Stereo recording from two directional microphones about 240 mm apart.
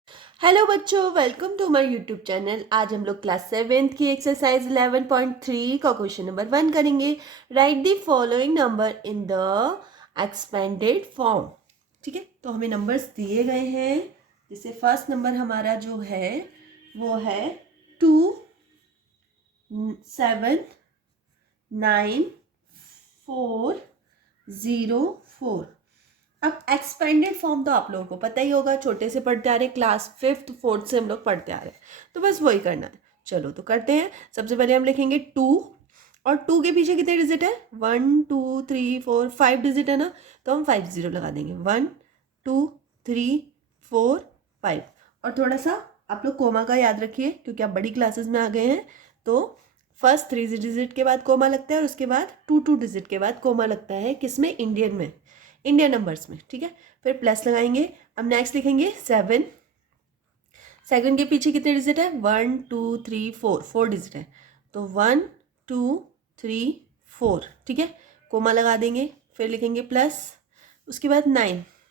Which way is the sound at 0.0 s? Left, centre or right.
Right.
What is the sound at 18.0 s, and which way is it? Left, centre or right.
A woman's voice, right.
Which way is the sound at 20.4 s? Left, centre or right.
Right.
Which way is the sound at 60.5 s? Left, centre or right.
Right.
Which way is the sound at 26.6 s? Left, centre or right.
Right.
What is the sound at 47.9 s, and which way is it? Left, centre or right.
Speech, right.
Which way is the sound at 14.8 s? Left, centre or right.
Right.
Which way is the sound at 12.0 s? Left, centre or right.
Right.